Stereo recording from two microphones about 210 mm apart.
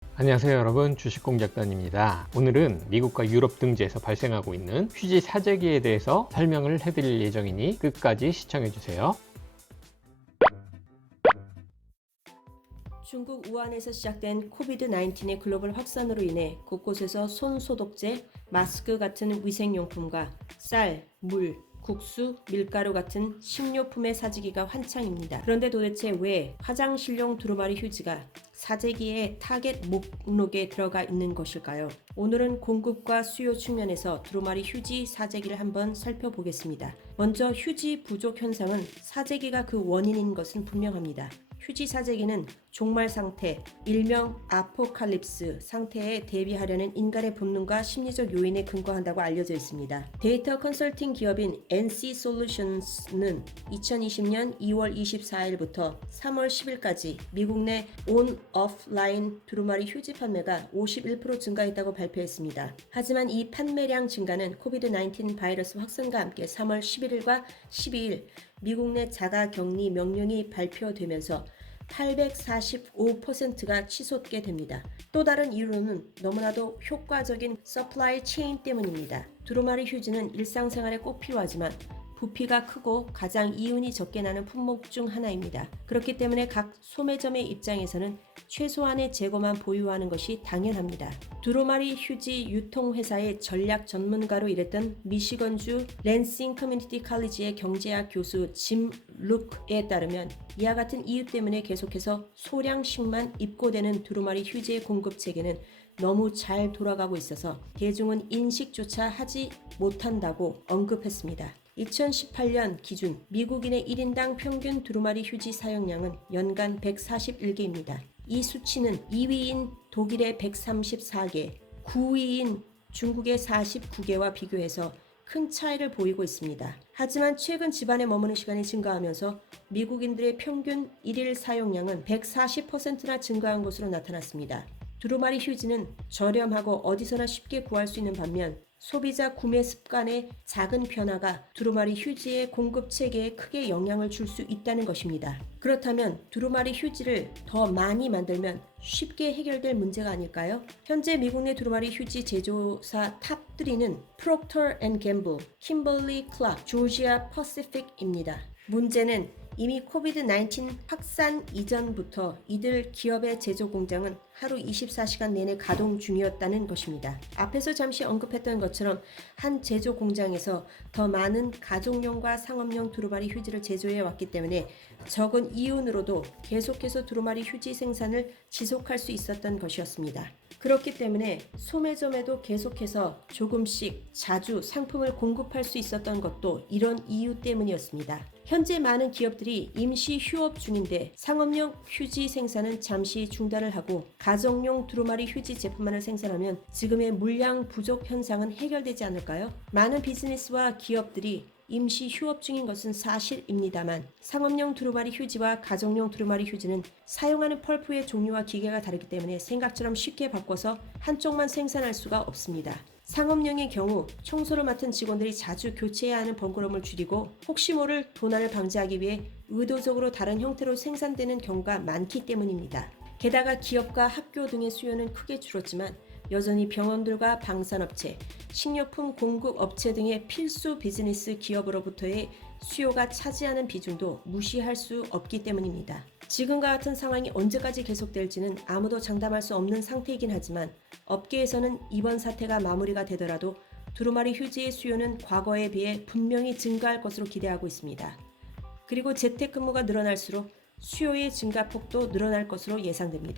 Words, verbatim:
안녕하세요 여러분, 주식공작단입니다. 오늘은 미국과 유럽 등지에서 발생하고 있는 휴지 사재기에 대해서 설명을 해드릴 예정이니 끝까지 시청해주세요. 중국 우한에서 시작된 코비드 나인틴의 글로벌 확산으로 인해 곳곳에서 손소독제, 마스크 같은 위생용품과 쌀, 물, 국수, 밀가루 같은 식료품의 사재기가 한창입니다. 그런데 도대체 왜 화장실용 두루마리 휴지가 사재기의 타겟 목록에 들어가 있는 것일까요? 오늘은 공급과 수요 측면에서 두루마리 휴지 사재기를 한번 살펴보겠습니다. 먼저 휴지 부족 현상은 사재기가 그 원인인 것은 분명합니다. 휴지 사재기는 종말 상태, 일명 아포칼립스 상태에 대비하려는 인간의 본능과 심리적 요인에 근거한다고 알려져 있습니다. 데이터 컨설팅 기업인 엔씨 솔루션스는 이천이십 년 이월 이십사일부터 삼월 십일까지 미국 내 온 오프라인 두루마리 휴지 판매가 오십일 퍼센트 증가했다고 발표했습니다. 하지만 이 판매량 증가는 코비드 나인틴 바이러스 확산과 함께 삼월 십일일과 십이일 미국 내 자가격리 명령이 발표되면서 팔백사십오 퍼센트가 치솟게 됩니다. 또 다른 이유로는 너무나도 효과적인 서플라이 체인 때문입니다. 두루마리 휴지는 일상생활에 꼭 필요하지만 부피가 크고 가장 이윤이 적게 나는 품목 중 하나입니다. 그렇기 때문에 각 소매점의 입장에서는 최소한의 재고만 보유하는 것이 당연합니다. 두루마리 휴지 유통회사의 전략 전문가로 일했던 미시건주 랜싱 커뮤니티 칼리지의 경제학 교수 짐 룩에 따르면 이와 같은 이유 때문에 계속해서 소량씩만 입고되는 두루마리 휴지의 공급 체계는 너무 잘 돌아가고 있어서 대중은 인식조차 하지 못한다고 언급했습니다. 이천십팔 년 기준 미국인의 일 인당 평균 두루마리 휴지 사용량은 연간 백사십일 개입니다. 이 수치는 이 위인 독일의 백삼십사 개, 구 위인 중국의 사십구 개와 비교해서 큰 차이를 보이고 있습니다. 하지만 최근 집안에 머무는 시간이 증가하면서 미국인들의 평균 일일 사용량은 백사십 퍼센트나 증가한 것으로 나타났습니다. 두루마리 휴지는 저렴하고 어디서나 쉽게 구할 수 있는 반면 소비자 구매 습관의 작은 변화가 두루마리 휴지의 공급 체계에 크게 영향을 줄 수 있다는 것입니다. 그렇다면 두루마리 휴지를 더 많이 만들면 쉽게 해결될 문제가 아닐까요? 현재 미국 내 두루마리 휴지 제조사 탑삼는 프록터 앤 갬블, 킴벌리 클락, 조지아 퍼시픽입니다. 문제는 이미 코비드 나인틴 확산 이전부터 이들 기업의 제조 공장은 하루 이십사 시간 내내 가동 중이었다는 것입니다. 앞에서 잠시 언급했던 것처럼 한 제조 공장에서 더 많은 가족용과 상업용 두루마리 휴지를 제조해 왔기 때문에 적은 이윤으로도 계속해서 두루마리 휴지 생산을 지속할 수 있었던 것이었습니다. 그렇기 때문에 소매점에도 계속해서 조금씩 자주 상품을 공급할 수 있었던 것도 이런 이유 때문이었습니다. 현재 많은 기업들이 임시 휴업 중인데 상업용 휴지 생산은 잠시 중단을 하고 가정용 두루마리 휴지 제품만을 생산하면 지금의 물량 부족 현상은 해결되지 않을까요? 많은 비즈니스와 기업들이 임시 휴업 중인 것은 사실입니다만 상업용 두루마리 휴지와 가정용 두루마리 휴지는 사용하는 펄프의 종류와 기계가 다르기 때문에 생각처럼 쉽게 바꿔서 한쪽만 생산할 수가 없습니다. 상업용의 경우 청소를 맡은 직원들이 자주 교체해야 하는 번거로움을 줄이고 혹시 모를 도난을 방지하기 위해 의도적으로 다른 형태로 생산되는 경우가 많기 때문입니다. 게다가 기업과 학교 등의 수요는 크게 줄었지만 여전히 병원들과 방산업체, 식료품 공급업체 등의 필수 비즈니스 기업으로부터의 수요가 차지하는 비중도 무시할 수 없기 때문입니다. 지금과 같은 상황이 언제까지 계속될지는 아무도 장담할 수 없는 상태이긴 하지만 업계에서는 이번 사태가 마무리가 되더라도 두루마리 휴지의 수요는 과거에 비해 분명히 증가할 것으로 기대하고 있습니다. 그리고 재택근무가 늘어날수록 수요의 증가폭도 늘어날 것으로 예상됩니다.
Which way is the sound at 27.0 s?
25° left (ahead or behind).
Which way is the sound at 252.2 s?
45° left (ahead or behind).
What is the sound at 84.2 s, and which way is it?
A woman's voice, 40° left (ahead or behind).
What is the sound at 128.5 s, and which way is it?
Speech, 45° left (ahead or behind).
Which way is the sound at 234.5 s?
50° left (ahead or behind).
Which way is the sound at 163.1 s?
45° left (ahead or behind).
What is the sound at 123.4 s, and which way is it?
Speech, 50° left (ahead or behind).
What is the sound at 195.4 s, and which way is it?
A woman's voice, 25° left (ahead or behind).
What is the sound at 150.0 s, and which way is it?
A woman's voice, 45° left (ahead or behind).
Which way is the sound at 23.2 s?
35° left (ahead or behind).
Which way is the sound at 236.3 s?
30° left (ahead or behind).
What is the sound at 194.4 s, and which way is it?
Speech, 40° left (ahead or behind).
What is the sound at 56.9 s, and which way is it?
Speech, 25° left (ahead or behind).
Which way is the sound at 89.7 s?
40° left (ahead or behind).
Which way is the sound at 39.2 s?
45° left (ahead or behind).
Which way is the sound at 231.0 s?
40° left (ahead or behind).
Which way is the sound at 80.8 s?
30° left (ahead or behind).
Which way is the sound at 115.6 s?
50° left (ahead or behind).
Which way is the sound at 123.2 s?
25° left (ahead or behind).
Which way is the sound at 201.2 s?
25° left (ahead or behind).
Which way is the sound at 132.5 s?
25° left (ahead or behind).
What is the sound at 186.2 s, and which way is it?
Speech, 40° left (ahead or behind).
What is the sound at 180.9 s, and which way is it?
Speech, 35° left (ahead or behind).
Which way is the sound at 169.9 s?
40° left (ahead or behind).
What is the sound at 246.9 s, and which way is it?
Speech, 30° left (ahead or behind).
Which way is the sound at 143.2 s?
50° left (ahead or behind).